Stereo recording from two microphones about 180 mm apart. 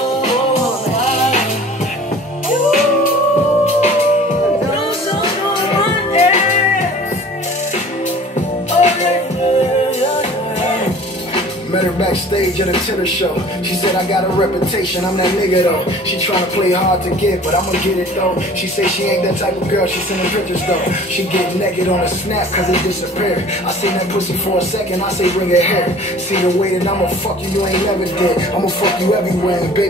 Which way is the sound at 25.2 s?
35° left (ahead or behind).